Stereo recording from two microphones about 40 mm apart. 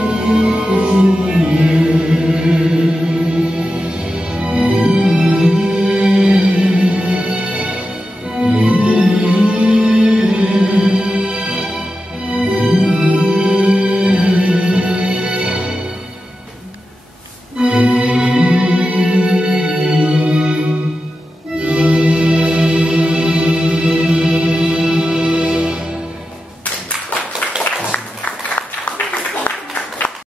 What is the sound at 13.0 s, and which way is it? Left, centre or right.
Music, right.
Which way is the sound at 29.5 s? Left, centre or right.
Left.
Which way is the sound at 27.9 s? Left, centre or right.
Left.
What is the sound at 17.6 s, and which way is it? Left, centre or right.
Organ, right.